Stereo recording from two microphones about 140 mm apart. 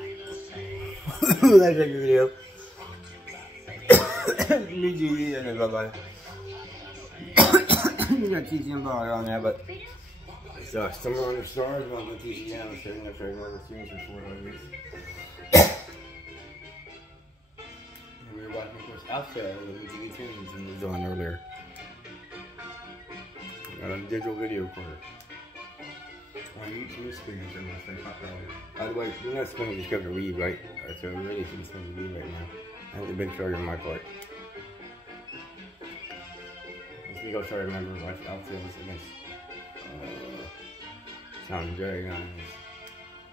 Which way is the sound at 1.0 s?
Centre (ahead or behind).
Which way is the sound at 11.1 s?
25° left (ahead or behind).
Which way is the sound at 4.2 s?
Centre (ahead or behind).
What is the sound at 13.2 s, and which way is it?
Speech, 20° left (ahead or behind).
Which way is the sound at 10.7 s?
5° left (ahead or behind).